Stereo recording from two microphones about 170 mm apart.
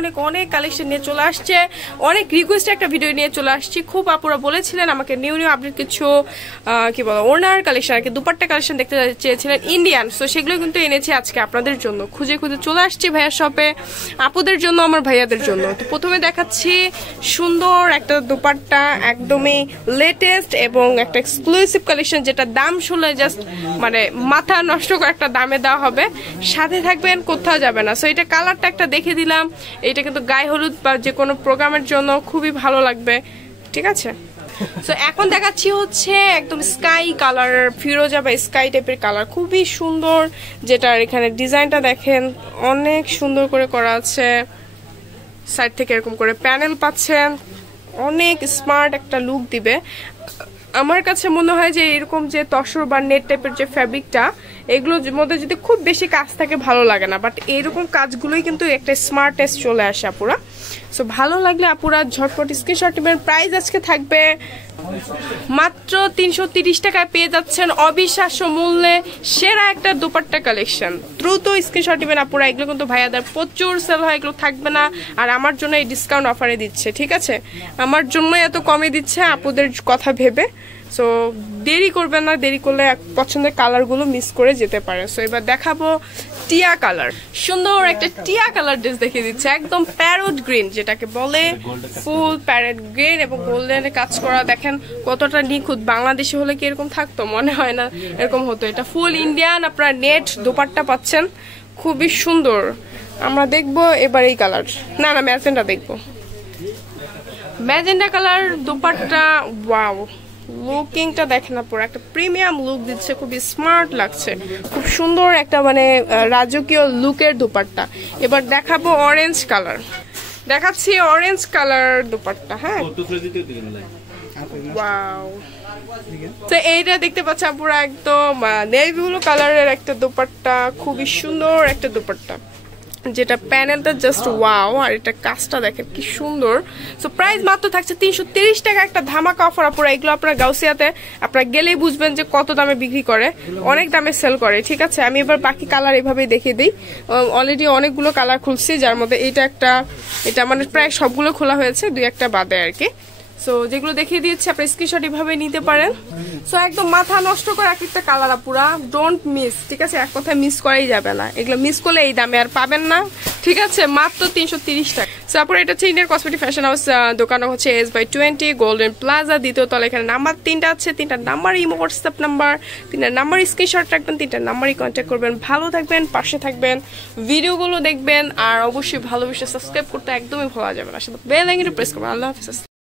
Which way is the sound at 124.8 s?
10° right (ahead or behind).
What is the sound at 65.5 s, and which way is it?
Speech, centre (ahead or behind).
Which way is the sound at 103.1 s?
15° left (ahead or behind).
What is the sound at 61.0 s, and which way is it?
A woman's voice, 15° left (ahead or behind).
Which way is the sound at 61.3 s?
30° left (ahead or behind).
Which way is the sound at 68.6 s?
Centre (ahead or behind).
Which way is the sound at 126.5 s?
5° right (ahead or behind).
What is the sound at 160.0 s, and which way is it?
Speech, 5° right (ahead or behind).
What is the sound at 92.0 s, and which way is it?
Speech, 5° right (ahead or behind).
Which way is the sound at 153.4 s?
10° right (ahead or behind).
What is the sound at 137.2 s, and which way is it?
Speech, 5° right (ahead or behind).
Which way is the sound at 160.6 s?
10° left (ahead or behind).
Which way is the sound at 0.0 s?
10° right (ahead or behind).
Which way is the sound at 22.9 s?
Centre (ahead or behind).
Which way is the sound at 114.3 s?
10° left (ahead or behind).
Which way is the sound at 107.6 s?
5° right (ahead or behind).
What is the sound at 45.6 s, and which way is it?
A woman's voice, centre (ahead or behind).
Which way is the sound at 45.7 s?
5° left (ahead or behind).